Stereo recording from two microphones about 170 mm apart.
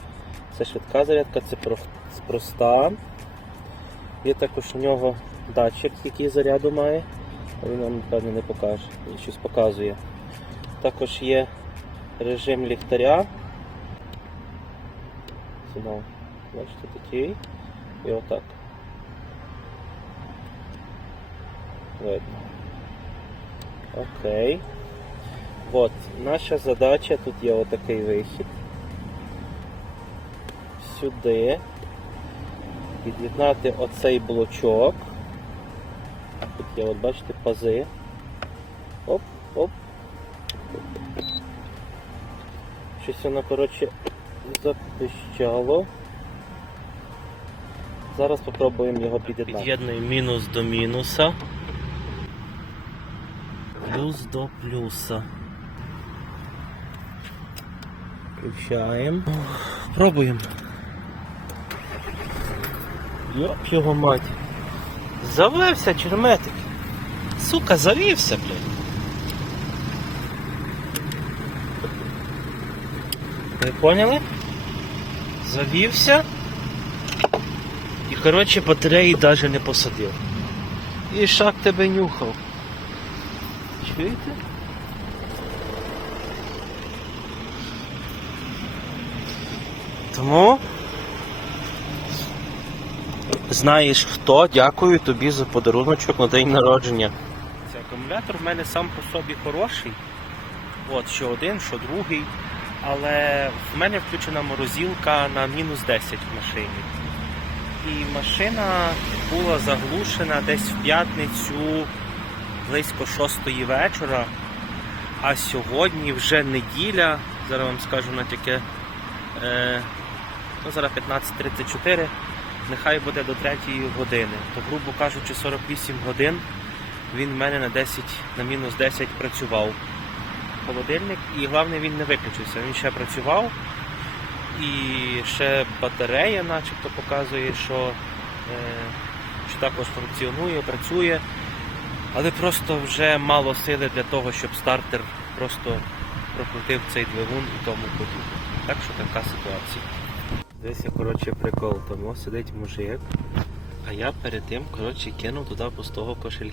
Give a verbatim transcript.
Це швидка зарядка, це проста. Є також у нього датчик, який заряду має, але нам, напевно, не покаже, щось показує. Також є режим ліхтаря. Знову, бачите, такий. І отак. Видно. Окей. От, наша задача, тут є отакий вихід. Сюди. Під'єднати оцей блочок. Тут є, от бачите, пази. Оп, оп. Щось воно, коротше, запищало. Зараз спробуємо його під'єднати. Під'єднуємо мінус до мінуса. Плюс до плюса. Включаємо. Пробуємо. Йоп його мать. Завився черметик. Сука, завівся, блядь. Ви поняли? Завівся. І, коротше, батареї навіть не посадив. І шаг тебе нюхав. Чуєте? Тому знаєш хто, дякую тобі за подаруночок на день народження. Цей акумулятор в мене сам по собі хороший. От, що один, що другий. Але в мене включена морозилка на мінус десять в машині. І машина була заглушена десь в п'ятницю близько шостої вечора. А сьогодні вже неділя, зараз вам скажу на таке, е, ну зараз п'ятнадцята тридцять чотири, нехай буде до третьої години. То, грубо кажучи, сорок вісім годин він в мене на десять, на мінус десять працював. Холодильник, і головне, він не виключився, він ще працював. І ще батарея начебто показує, що, е, що також функціонує, працює. Але просто вже мало сили для того, щоб стартер просто прокрутив цей двигун і тому подібне. Так що така ситуація. Десь я, коротше, прикол, тому сидить мужик, а я перед тим, коротше, кинув туди пустого кошелька.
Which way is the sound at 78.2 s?
5° left (ahead or behind).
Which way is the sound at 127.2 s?
Centre (ahead or behind).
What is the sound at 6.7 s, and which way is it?
Speech, centre (ahead or behind).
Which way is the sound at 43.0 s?
5° left (ahead or behind).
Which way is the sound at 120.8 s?
Centre (ahead or behind).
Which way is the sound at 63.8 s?
20° right (ahead or behind).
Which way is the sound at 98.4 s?
Centre (ahead or behind).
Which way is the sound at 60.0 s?
50° right (ahead or behind).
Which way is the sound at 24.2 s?
15° left (ahead or behind).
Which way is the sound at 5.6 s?
20° left (ahead or behind).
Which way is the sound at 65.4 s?
Centre (ahead or behind).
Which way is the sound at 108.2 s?
15° left (ahead or behind).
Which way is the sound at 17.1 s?
Centre (ahead or behind).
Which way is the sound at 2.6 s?
20° left (ahead or behind).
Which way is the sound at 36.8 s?
Centre (ahead or behind).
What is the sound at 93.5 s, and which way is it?
Speech, 5° left (ahead or behind).